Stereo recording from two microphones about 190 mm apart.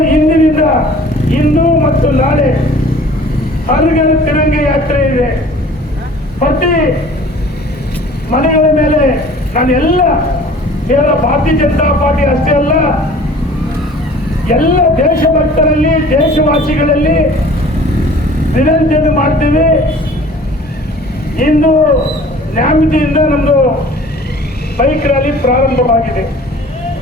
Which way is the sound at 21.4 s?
45° left (ahead or behind).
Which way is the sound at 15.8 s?
45° left (ahead or behind).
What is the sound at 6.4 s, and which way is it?
A man's voice, 45° left (ahead or behind).